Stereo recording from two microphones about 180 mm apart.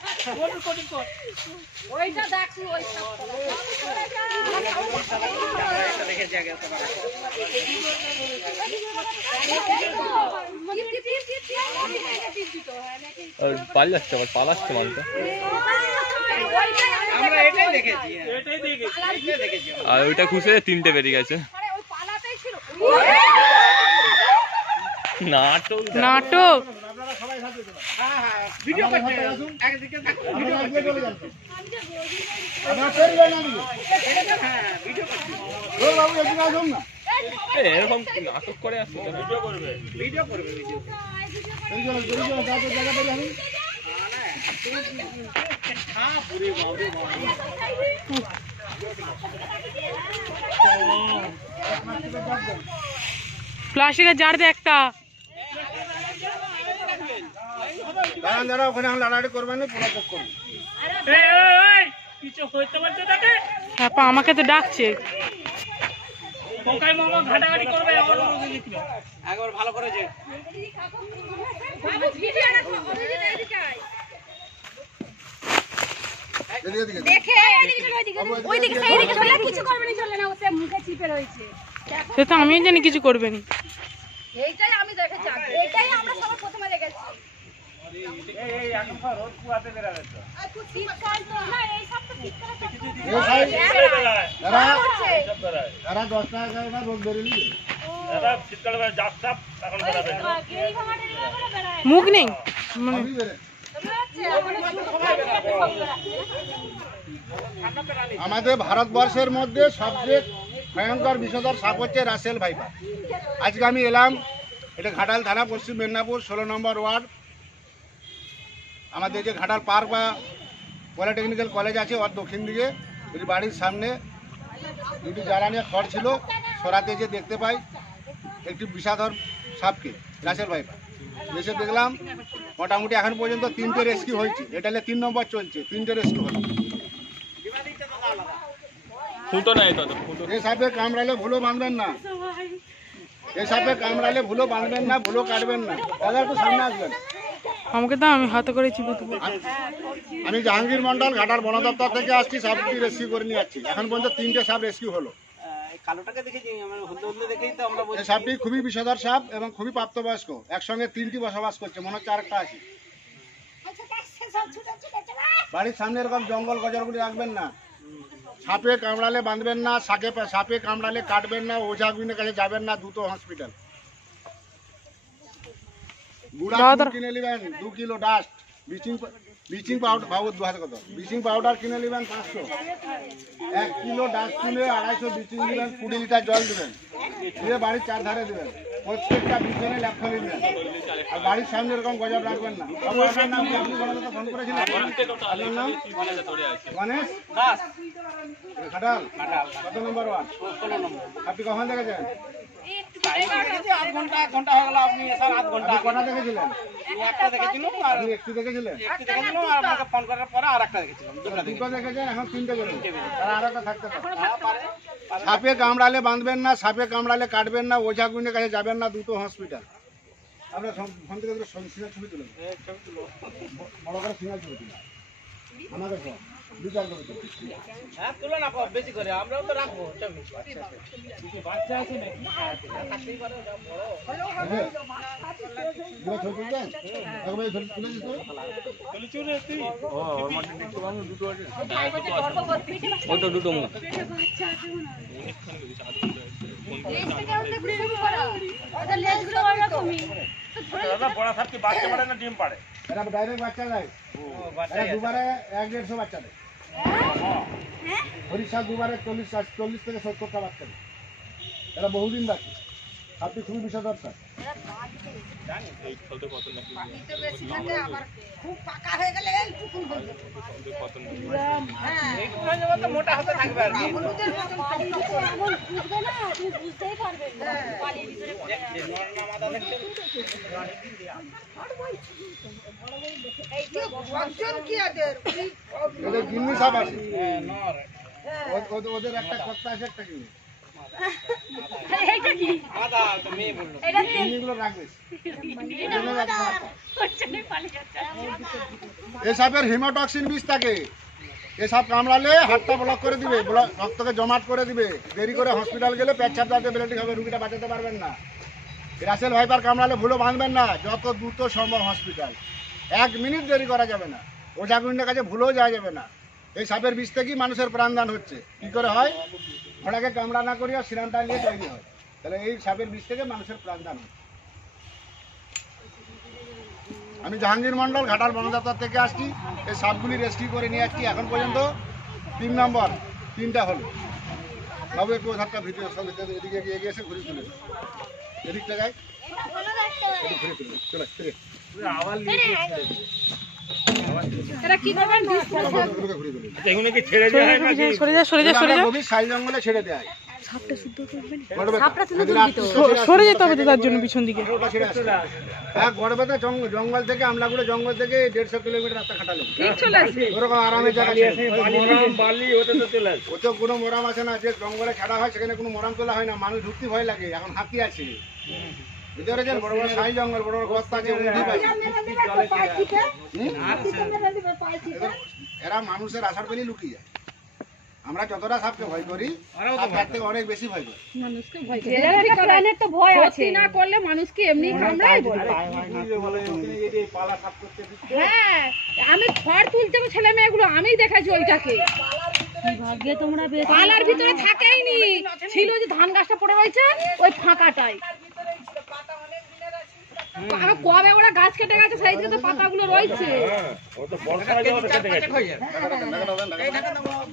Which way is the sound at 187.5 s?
5° right (ahead or behind).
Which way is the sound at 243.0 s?
30° right (ahead or behind).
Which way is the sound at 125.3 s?
Centre (ahead or behind).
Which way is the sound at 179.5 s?
Centre (ahead or behind).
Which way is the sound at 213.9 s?
15° right (ahead or behind).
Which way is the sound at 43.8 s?
60° right (ahead or behind).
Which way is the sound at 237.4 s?
25° right (ahead or behind).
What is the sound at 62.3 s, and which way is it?
A man's voice, 50° right (ahead or behind).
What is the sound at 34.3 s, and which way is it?
Speech, 60° right (ahead or behind).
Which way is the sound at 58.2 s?
5° left (ahead or behind).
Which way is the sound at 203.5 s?
15° right (ahead or behind).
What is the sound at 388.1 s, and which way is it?
A woman's voice, 55° right (ahead or behind).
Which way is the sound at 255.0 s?
15° left (ahead or behind).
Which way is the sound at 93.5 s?
10° right (ahead or behind).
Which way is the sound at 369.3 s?
15° right (ahead or behind).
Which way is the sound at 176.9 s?
Centre (ahead or behind).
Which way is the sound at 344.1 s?
55° left (ahead or behind).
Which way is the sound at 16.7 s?
60° right (ahead or behind).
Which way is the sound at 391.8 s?
10° right (ahead or behind).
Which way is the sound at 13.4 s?
60° left (ahead or behind).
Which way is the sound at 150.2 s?
5° left (ahead or behind).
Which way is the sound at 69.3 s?
35° right (ahead or behind).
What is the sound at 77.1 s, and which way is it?
A child's voice, 50° right (ahead or behind).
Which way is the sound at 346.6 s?
45° right (ahead or behind).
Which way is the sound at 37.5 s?
70° left (ahead or behind).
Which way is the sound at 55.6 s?
35° right (ahead or behind).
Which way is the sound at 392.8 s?
50° right (ahead or behind).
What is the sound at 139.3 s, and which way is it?
Speech, 30° left (ahead or behind).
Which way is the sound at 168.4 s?
10° right (ahead or behind).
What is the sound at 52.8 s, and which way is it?
Speech, 50° right (ahead or behind).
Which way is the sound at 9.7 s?
15° left (ahead or behind).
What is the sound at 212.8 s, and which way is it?
Speech, 15° right (ahead or behind).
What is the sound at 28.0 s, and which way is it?
Speech, 55° right (ahead or behind).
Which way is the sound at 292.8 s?
20° right (ahead or behind).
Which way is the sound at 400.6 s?
65° right (ahead or behind).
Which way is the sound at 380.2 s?
15° right (ahead or behind).